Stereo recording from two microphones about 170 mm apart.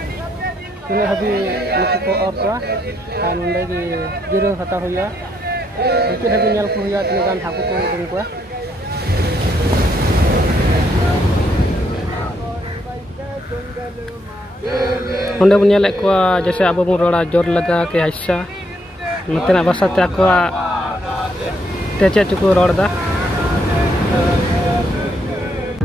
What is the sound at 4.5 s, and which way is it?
Speech, 15° right (ahead or behind).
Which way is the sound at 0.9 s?
65° right (ahead or behind).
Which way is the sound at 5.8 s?
70° right (ahead or behind).